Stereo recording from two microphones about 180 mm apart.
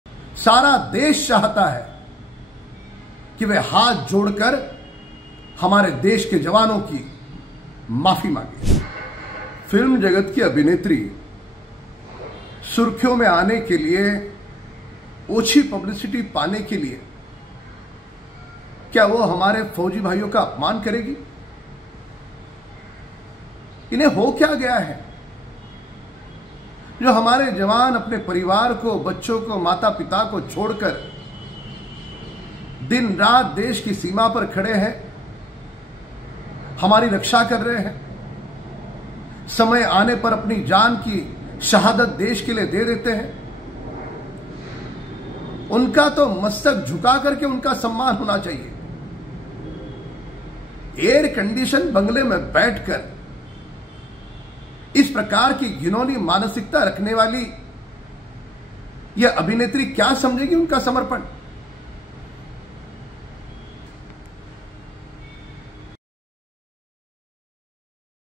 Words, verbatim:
सारा देश चाहता है कि वे हाथ जोड़कर हमारे देश के जवानों की माफी मांगे। फिल्म जगत की अभिनेत्री सुर्खियों में आने के लिए, ओछी पब्लिसिटी पाने के लिए क्या वो हमारे फौजी भाइयों का अपमान करेगी? इन्हें हो क्या गया है जो हमारे जवान अपने परिवार को, बच्चों को, माता पिता को छोड़कर दिन रात देश की सीमा पर खड़े हैं, हमारी रक्षा कर रहे हैं, समय आने पर अपनी जान की शहादत देश के लिए दे देते हैं। उनका तो मस्तक झुका करके उनका सम्मान होना चाहिए। एयर कंडीशन बंगले में बैठकर इस प्रकार की घिनौनी मानसिकता रखने वाली यह अभिनेत्री क्या समझेगी उनका समर्पण?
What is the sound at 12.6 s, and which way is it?
A man's voice, 10° left (ahead or behind).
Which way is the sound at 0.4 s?
10° left (ahead or behind).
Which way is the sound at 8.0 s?
10° left (ahead or behind).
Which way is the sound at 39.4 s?
10° left (ahead or behind).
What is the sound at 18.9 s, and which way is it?
A man's voice, 10° left (ahead or behind).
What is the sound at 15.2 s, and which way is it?
A man's voice, 10° left (ahead or behind).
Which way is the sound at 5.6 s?
10° left (ahead or behind).